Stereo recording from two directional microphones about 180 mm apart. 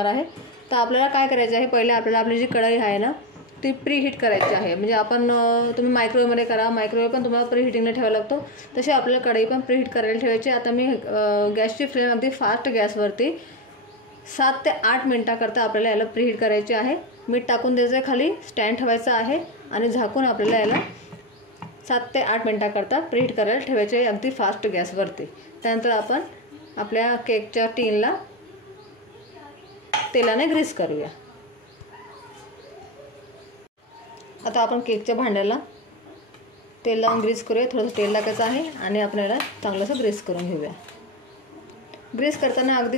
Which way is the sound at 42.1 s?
45° left (ahead or behind).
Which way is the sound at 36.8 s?
40° left (ahead or behind).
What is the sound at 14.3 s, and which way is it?
A woman's voice, 45° left (ahead or behind).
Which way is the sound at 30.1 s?
45° left (ahead or behind).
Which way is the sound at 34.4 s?
45° left (ahead or behind).